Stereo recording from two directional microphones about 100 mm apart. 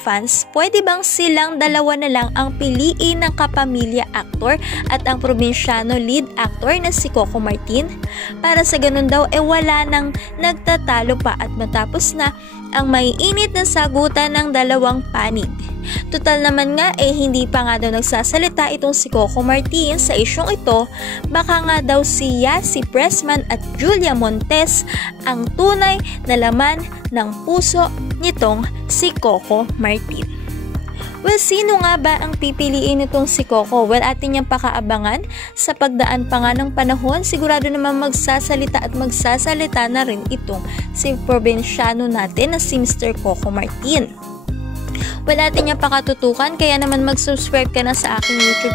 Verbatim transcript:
fans, pwede bang silang dalawa na lang ang piliin ng kapamilya actor at ang probinsyano lead actor na si Coco Martin? Para sa ganun daw, e eh wala nang nagtatalo pa at matapos na ang maiinit na sagutan ng dalawang panig. Total naman nga eh hindi pa nga daw nagsasalita itong si Coco Martin sa isyong ito, baka nga daw siya, si Pressman at Julia Montes ang tunay na laman ng puso nitong si Coco Martin. Well, sino nga ba ang pipiliin nitong si Coco? Well, atin niyang pakaabangan sa pagdaan pa nga ng panahon. Sigurado naman magsasalita at magsasalita na rin itong si probinsyano natin na si Mister Coco Martin. Well, atin niyang pakatutukan, kaya naman mag-subscribe ka na sa aking YouTube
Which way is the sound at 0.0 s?
30° left (ahead or behind).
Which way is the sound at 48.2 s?
Centre (ahead or behind).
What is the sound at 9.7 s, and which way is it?
Speech, 20° left (ahead or behind).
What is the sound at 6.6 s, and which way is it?
Music, 35° left (ahead or behind).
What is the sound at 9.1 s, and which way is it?
Music, 35° left (ahead or behind).